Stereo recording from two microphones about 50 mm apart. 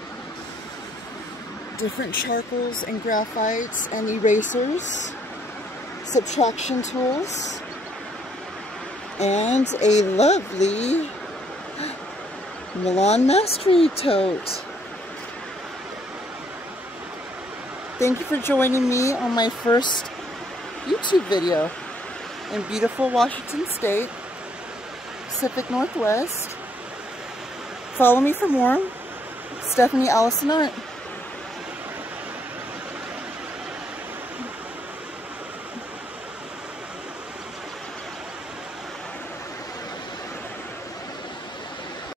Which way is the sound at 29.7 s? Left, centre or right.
Left.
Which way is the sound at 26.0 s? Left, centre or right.
Left.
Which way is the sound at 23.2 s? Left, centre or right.
Centre.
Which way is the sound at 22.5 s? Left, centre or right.
Centre.